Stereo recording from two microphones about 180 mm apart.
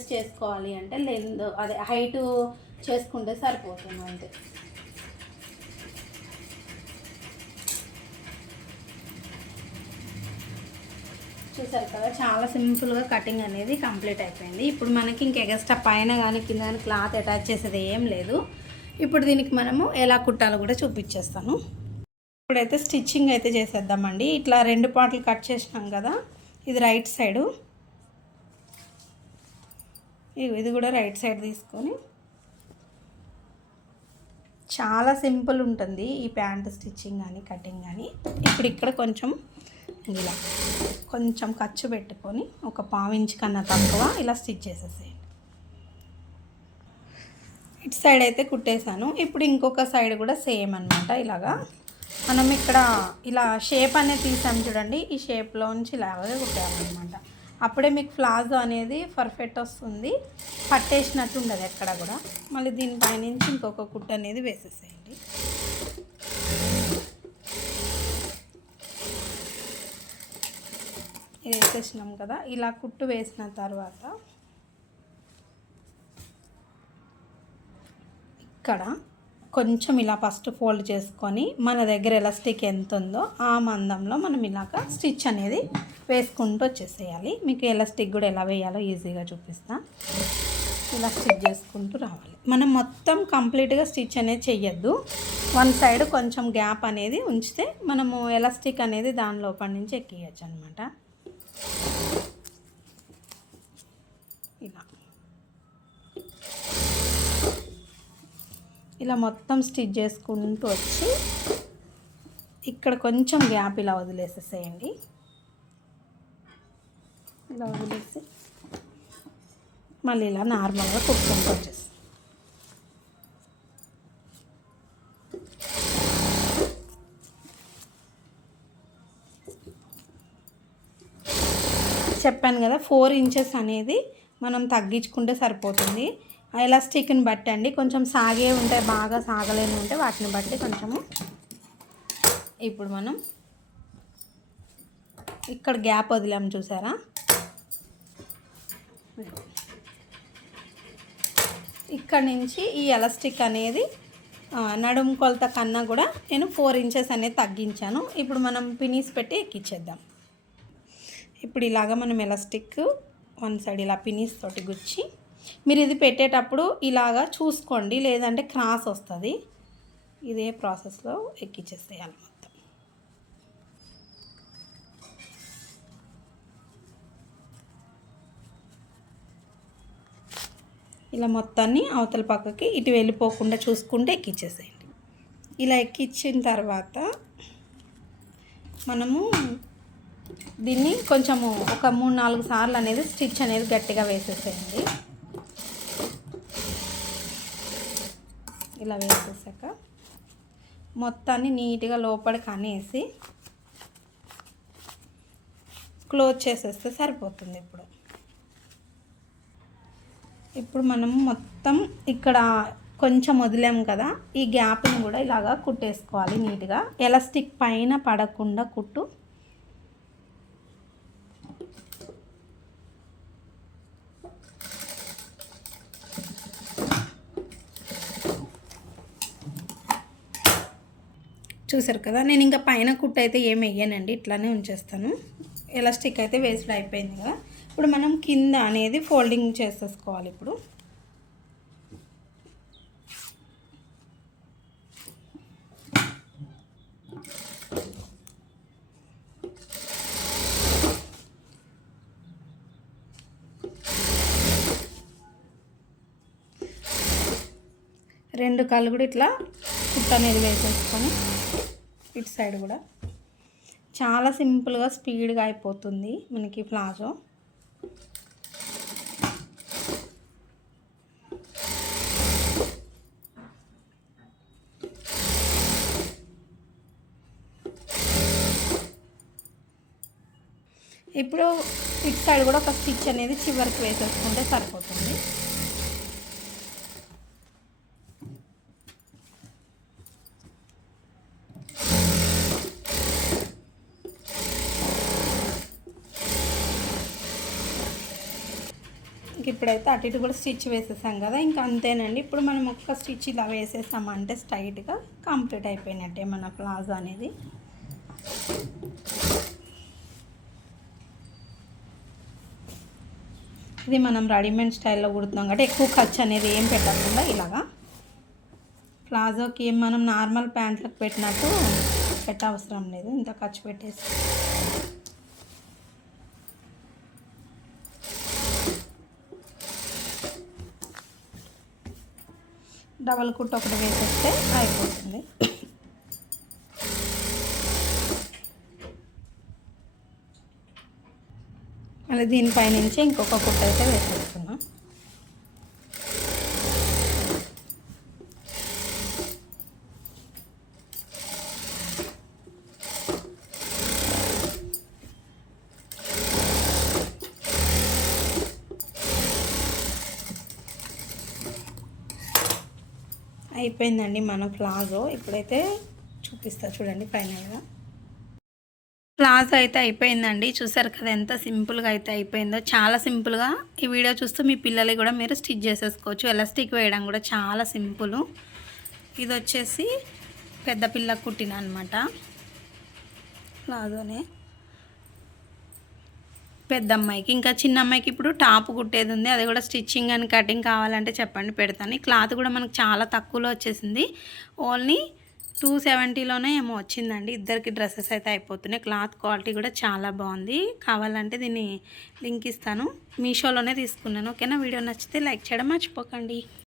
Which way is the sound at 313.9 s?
30° left (ahead or behind).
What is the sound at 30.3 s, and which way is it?
A woman's voice, 40° left (ahead or behind).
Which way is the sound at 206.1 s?
30° left (ahead or behind).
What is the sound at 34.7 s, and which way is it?
Speech, 20° left (ahead or behind).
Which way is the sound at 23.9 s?
30° left (ahead or behind).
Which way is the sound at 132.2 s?
20° left (ahead or behind).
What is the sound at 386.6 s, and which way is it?
A woman's voice, 10° left (ahead or behind).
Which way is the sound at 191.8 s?
25° left (ahead or behind).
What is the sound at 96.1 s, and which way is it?
A woman's voice, 20° left (ahead or behind).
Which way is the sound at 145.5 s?
25° left (ahead or behind).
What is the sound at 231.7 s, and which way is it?
A woman's voice, 60° left (ahead or behind).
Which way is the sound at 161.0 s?
35° left (ahead or behind).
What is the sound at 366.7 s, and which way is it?
Speech, 55° left (ahead or behind).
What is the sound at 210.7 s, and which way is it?
A woman's voice, 35° left (ahead or behind).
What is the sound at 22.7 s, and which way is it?
A woman's voice, 35° left (ahead or behind).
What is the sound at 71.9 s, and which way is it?
A woman's voice, 30° left (ahead or behind).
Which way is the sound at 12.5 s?
50° left (ahead or behind).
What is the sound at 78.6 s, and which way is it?
A woman's voice, 25° left (ahead or behind).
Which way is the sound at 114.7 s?
40° left (ahead or behind).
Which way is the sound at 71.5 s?
30° left (ahead or behind).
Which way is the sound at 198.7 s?
30° left (ahead or behind).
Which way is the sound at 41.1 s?
25° left (ahead or behind).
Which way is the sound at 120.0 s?
30° left (ahead or behind).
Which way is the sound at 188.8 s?
35° left (ahead or behind).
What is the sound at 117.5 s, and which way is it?
A woman's voice, 15° left (ahead or behind).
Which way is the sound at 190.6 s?
30° left (ahead or behind).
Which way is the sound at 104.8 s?
25° left (ahead or behind).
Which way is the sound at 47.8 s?
35° left (ahead or behind).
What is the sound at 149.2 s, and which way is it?
Speech, 20° left (ahead or behind).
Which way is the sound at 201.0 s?
30° left (ahead or behind).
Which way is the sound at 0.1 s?
30° left (ahead or behind).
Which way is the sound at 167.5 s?
30° left (ahead or behind).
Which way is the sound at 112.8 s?
30° left (ahead or behind).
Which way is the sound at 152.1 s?
25° left (ahead or behind).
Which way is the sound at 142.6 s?
25° left (ahead or behind).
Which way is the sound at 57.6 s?
25° left (ahead or behind).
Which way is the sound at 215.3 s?
30° left (ahead or behind).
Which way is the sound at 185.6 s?
40° left (ahead or behind).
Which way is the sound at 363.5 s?
40° left (ahead or behind).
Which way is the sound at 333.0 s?
35° left (ahead or behind).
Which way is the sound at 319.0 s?
35° left (ahead or behind).